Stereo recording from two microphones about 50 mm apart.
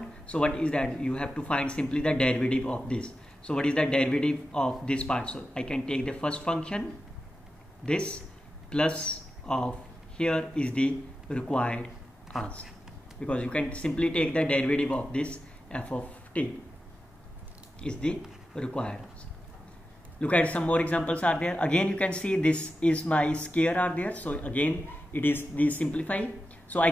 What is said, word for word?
So what is that? You have to find simply the derivative of this. So what is the derivative of this part? So I can take the first function, this plus of here is the required answer, because you can simply take the derivative of this f of t is the required answer. Look at some more examples are there. Again you can see this is my square are there. So again it is the simplify. So I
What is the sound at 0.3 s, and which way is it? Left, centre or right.
A man's voice, left.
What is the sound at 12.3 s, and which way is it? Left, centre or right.
Speech, centre.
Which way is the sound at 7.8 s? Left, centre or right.
Centre.